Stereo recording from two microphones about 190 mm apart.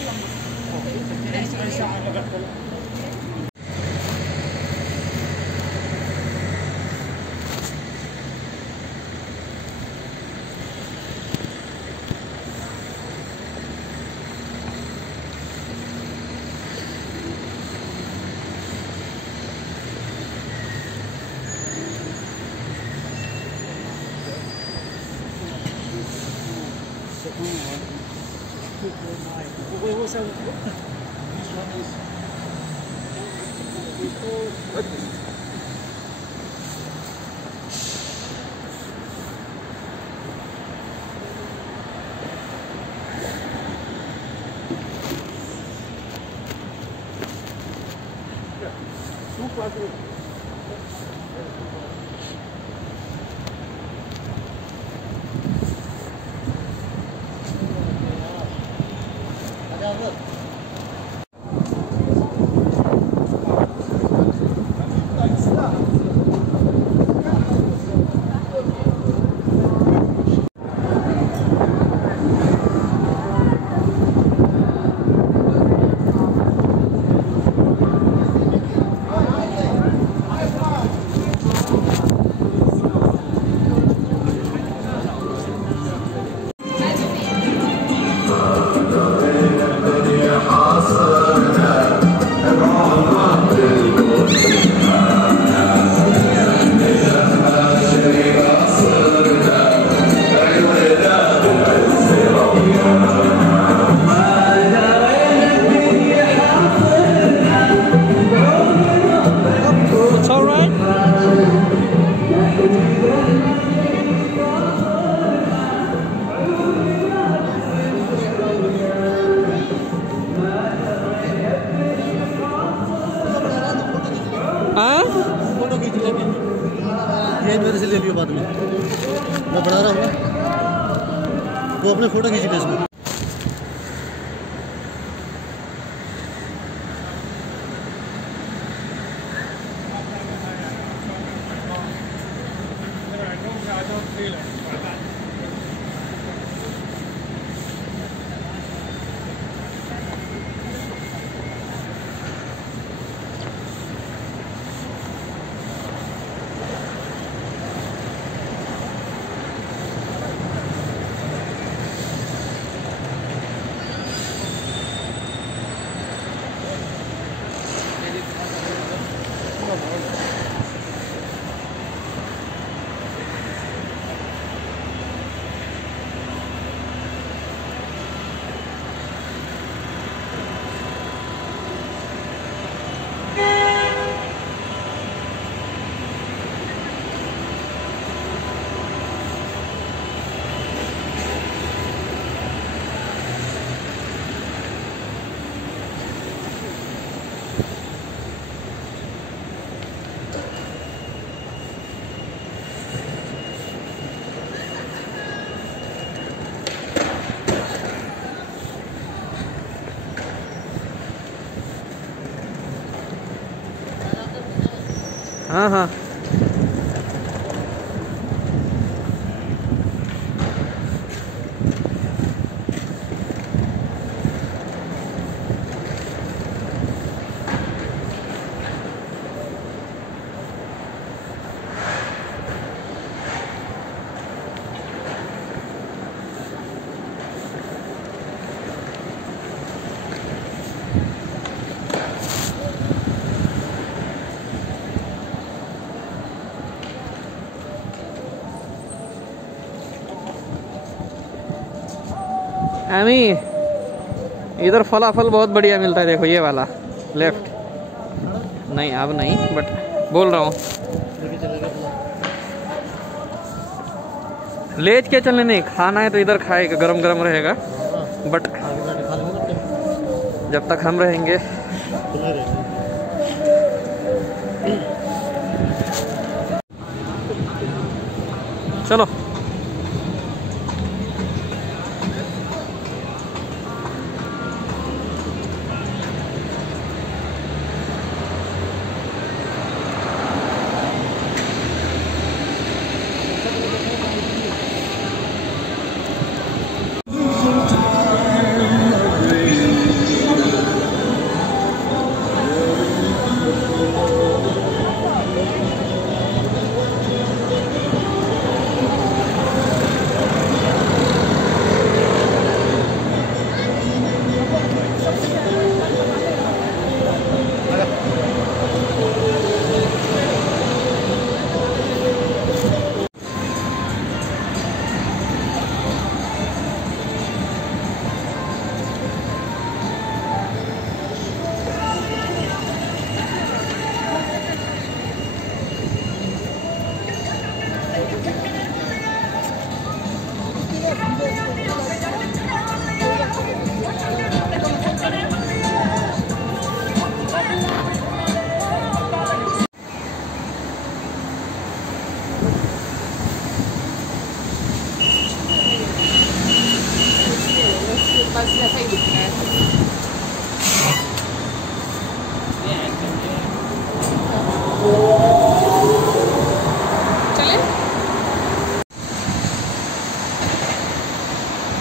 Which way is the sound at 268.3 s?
10° right (ahead or behind).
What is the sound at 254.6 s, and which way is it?
Speech, 15° right (ahead or behind).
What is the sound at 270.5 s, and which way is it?
Speech, 15° right (ahead or behind).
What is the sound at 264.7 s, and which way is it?
Speech, 10° right (ahead or behind).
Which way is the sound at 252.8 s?
15° right (ahead or behind).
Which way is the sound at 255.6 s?
15° right (ahead or behind).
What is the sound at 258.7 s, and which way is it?
Speech, 10° right (ahead or behind).